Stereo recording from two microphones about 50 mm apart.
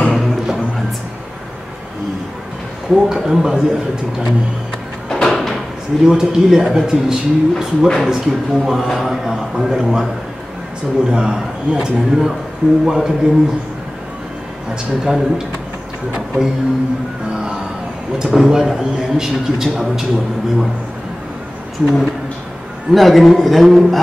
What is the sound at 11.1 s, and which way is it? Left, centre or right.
Speech, centre.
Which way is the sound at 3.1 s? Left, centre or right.
Centre.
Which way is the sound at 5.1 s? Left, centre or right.
Centre.